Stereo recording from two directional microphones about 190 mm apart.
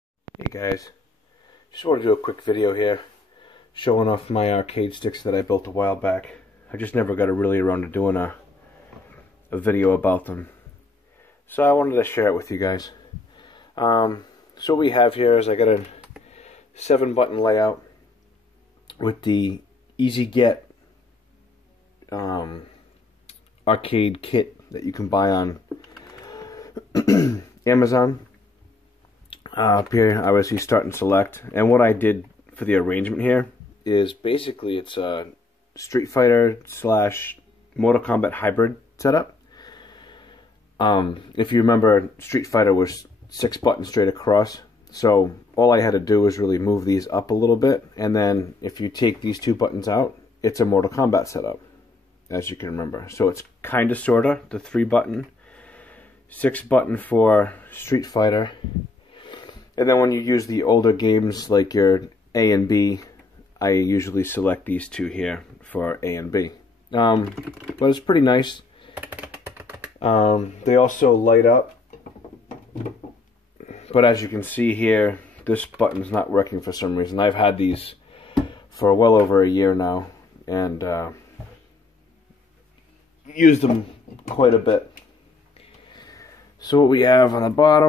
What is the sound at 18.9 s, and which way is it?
Speech, 25° left (ahead or behind).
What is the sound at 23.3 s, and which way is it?
Speech, 30° left (ahead or behind).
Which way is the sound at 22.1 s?
20° left (ahead or behind).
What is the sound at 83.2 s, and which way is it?
A man's voice, 40° left (ahead or behind).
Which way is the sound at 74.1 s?
15° left (ahead or behind).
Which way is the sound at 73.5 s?
35° left (ahead or behind).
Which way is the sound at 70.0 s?
30° left (ahead or behind).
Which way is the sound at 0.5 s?
15° left (ahead or behind).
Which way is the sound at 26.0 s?
20° left (ahead or behind).